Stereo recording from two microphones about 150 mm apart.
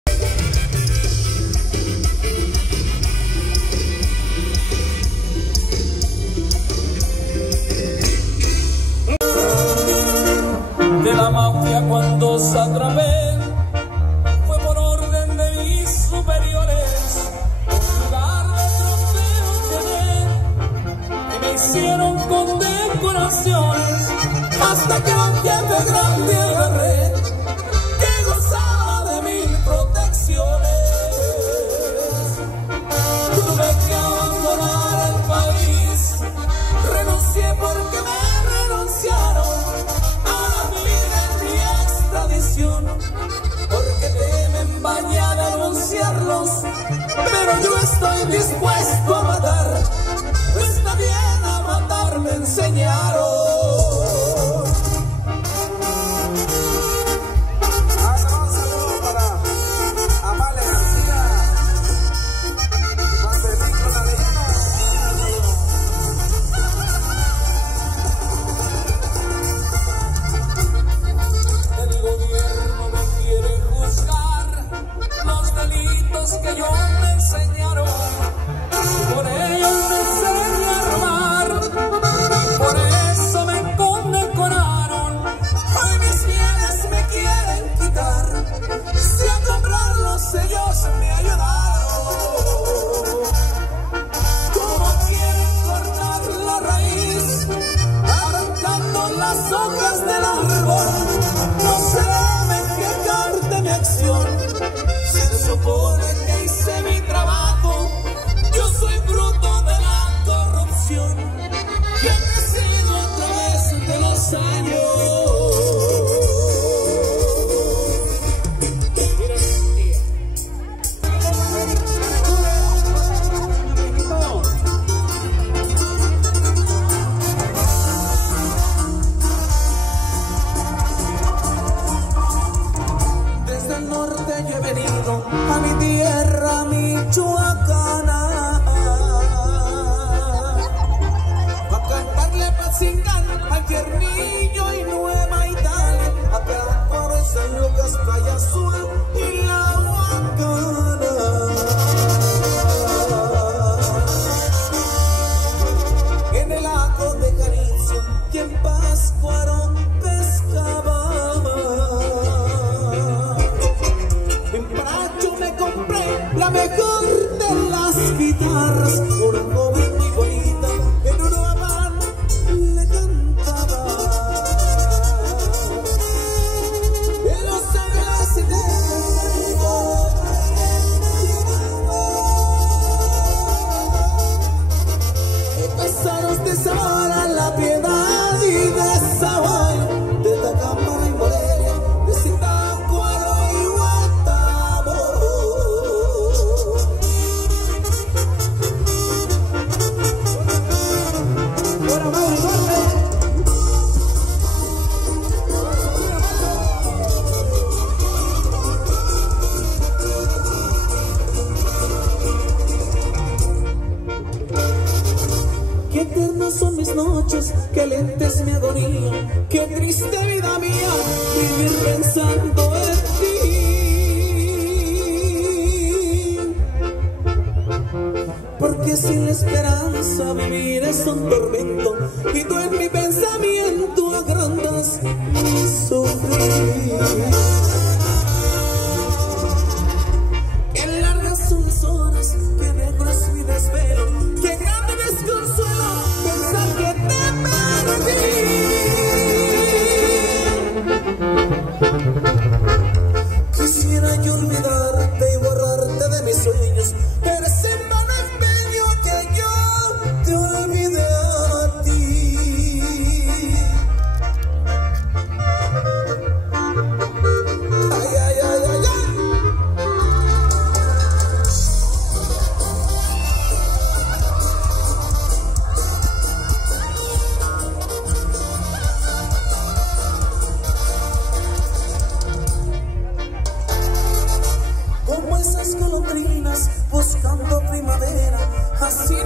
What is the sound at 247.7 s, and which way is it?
Music, 5° right (ahead or behind).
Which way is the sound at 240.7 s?
50° right (ahead or behind).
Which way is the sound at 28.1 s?
35° right (ahead or behind).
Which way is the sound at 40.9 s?
35° right (ahead or behind).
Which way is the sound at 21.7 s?
40° right (ahead or behind).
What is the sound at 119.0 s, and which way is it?
Music, 55° left (ahead or behind).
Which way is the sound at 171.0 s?
25° right (ahead or behind).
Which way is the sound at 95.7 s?
20° left (ahead or behind).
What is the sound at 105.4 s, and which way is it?
Music, 25° left (ahead or behind).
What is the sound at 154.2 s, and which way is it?
Music, 20° right (ahead or behind).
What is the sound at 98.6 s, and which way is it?
Music, 20° left (ahead or behind).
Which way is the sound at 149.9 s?
25° right (ahead or behind).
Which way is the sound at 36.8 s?
35° right (ahead or behind).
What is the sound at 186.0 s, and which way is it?
Music, 30° right (ahead or behind).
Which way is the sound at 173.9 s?
25° right (ahead or behind).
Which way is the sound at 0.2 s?
60° left (ahead or behind).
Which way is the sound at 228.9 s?
35° right (ahead or behind).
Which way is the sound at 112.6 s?
30° left (ahead or behind).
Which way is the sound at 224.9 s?
30° right (ahead or behind).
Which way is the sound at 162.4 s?
50° right (ahead or behind).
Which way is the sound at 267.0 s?
20° right (ahead or behind).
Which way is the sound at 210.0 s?
40° right (ahead or behind).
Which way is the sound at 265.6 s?
20° right (ahead or behind).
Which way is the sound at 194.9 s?
25° right (ahead or behind).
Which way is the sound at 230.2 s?
50° right (ahead or behind).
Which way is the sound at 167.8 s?
50° right (ahead or behind).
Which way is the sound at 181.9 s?
25° right (ahead or behind).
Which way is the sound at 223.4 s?
55° right (ahead or behind).